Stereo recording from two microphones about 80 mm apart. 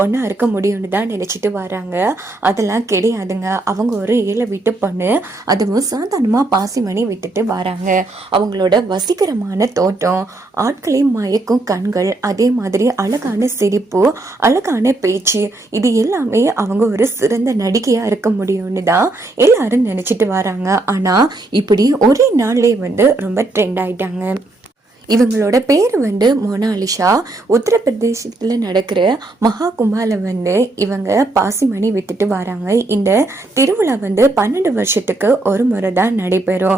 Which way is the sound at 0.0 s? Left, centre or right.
Right.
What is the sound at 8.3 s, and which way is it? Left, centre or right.
A woman's voice, right.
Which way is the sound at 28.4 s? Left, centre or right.
Right.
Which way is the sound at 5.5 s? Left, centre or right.
Right.